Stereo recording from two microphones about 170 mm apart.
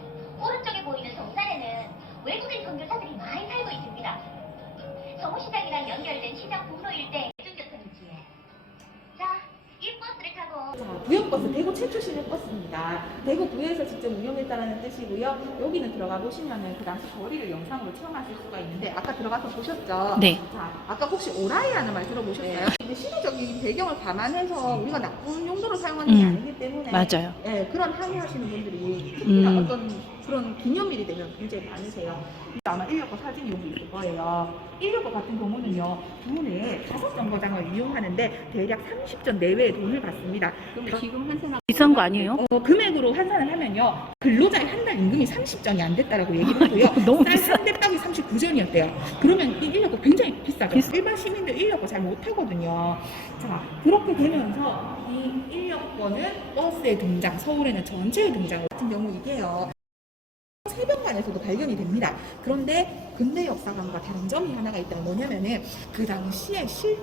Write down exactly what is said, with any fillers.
오른쪽에 보이는 동산에는 외국인 근교사들이 많이 살고 있습니다. 서무시장이랑 연결된 시장 북로 일대 대중교통이지에. 자, 이 버스를 타고. 자, 구역버스, 대구 최초 시내버스입니다. 대구 구에서 직접 운영했다는 뜻이고요. 여기는 들어가 보시면은 그 당시 거리를 영상으로 체험하실 수가 있는데 아까 들어가서 보셨죠? 네. 자, 아까 혹시 오라이라는 말 들어보셨어요? 네. 시대적인 배경을 감안해서 우리가 나쁜 용도로 사용하는 게 음, 아니기 때문에 맞아요. 예, 그런 항의하시는 분들이 음. 어떤 그런 기념일이 되면 굉장히 많으세요. 아마 인력거 사진이 여기 있을 거예요. 인력거 같은 경우는요, 분에 다섯 정거장을 이용하는데 대략 삼십 전 내외의 돈을 받습니다. 그럼 지금 환산하고 비싼 거 아니에요? 어, 금액으로 환산을 하면요, 근로자의 한 달 임금이 삼십 전이 안 됐다라고 얘기를 하고요. 너무 비싸. 쌀 삼백박이 삼십구 전이었대요. 그러면 이 인력거 굉장히 비싸죠. 비싸. 일반 시민들 인력거 잘 못 타거든요. 자, 그렇게 되면서 이 인력거는 버스의 등장, 서울에는 전체의 등장 같은 경우 이게요. 세병간에서도 발견이 됩니다. 그런데 근대 역사관과 다른 점이 하나가 있다면 뭐냐면은 그 당시에 실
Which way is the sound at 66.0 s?
45° right (ahead or behind).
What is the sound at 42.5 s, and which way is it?
Speech, 90° left.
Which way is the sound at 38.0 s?
90° left.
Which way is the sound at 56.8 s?
80° left.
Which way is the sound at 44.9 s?
70° left (ahead or behind).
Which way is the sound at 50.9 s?
75° left (ahead or behind).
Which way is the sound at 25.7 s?
20° left (ahead or behind).